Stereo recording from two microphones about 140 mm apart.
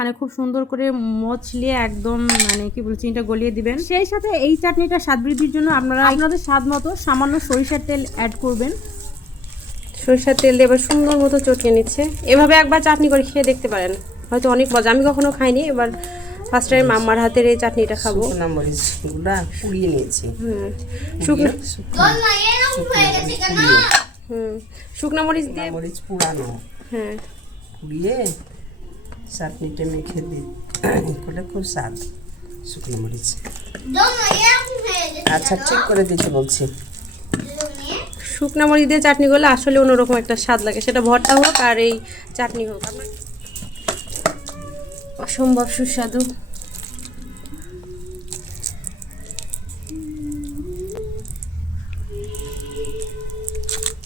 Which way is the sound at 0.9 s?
10° left (ahead or behind).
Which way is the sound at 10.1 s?
10° right (ahead or behind).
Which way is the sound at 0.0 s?
20° left (ahead or behind).